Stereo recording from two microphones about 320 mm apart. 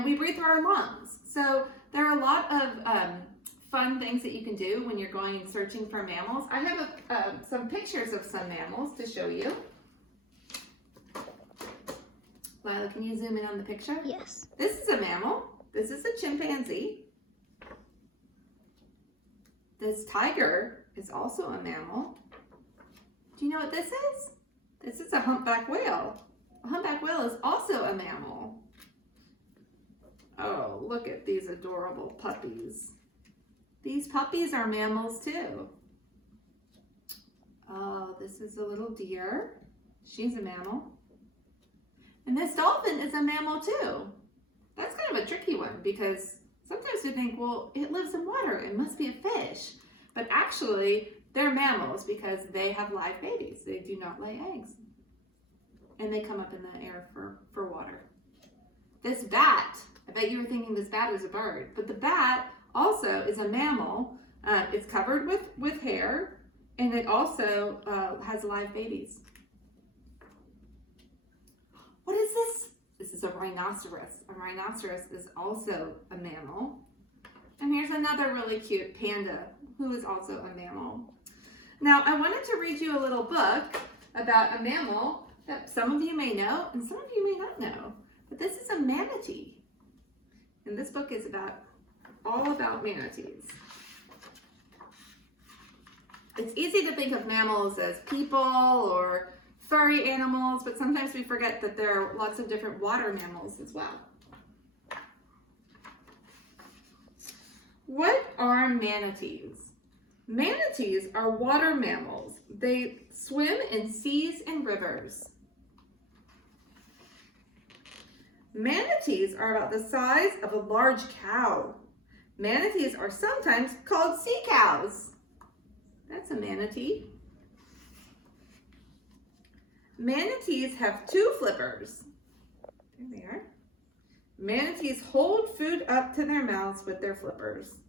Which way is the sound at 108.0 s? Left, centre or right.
Centre.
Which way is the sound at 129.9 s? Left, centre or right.
Centre.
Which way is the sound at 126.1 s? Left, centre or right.
Centre.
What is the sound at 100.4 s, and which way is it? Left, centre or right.
A woman's voice, centre.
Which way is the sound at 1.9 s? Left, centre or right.
Centre.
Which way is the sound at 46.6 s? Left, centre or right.
Centre.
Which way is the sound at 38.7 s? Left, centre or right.
Centre.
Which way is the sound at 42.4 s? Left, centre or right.
Centre.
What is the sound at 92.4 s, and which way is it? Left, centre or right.
Speech, centre.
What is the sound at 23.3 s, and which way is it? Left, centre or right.
A woman's voice, centre.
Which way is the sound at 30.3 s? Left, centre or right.
Centre.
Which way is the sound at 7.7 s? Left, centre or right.
Centre.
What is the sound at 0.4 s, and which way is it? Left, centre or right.
A woman's voice, left.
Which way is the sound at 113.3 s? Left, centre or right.
Centre.